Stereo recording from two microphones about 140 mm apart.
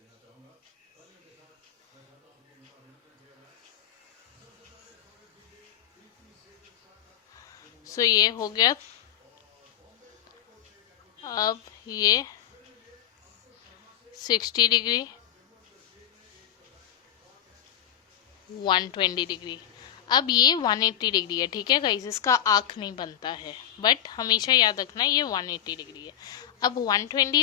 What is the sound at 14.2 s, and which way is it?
A woman's voice, 30° left (ahead or behind).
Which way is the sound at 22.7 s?
30° left (ahead or behind).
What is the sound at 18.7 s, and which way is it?
A woman's voice, 35° left (ahead or behind).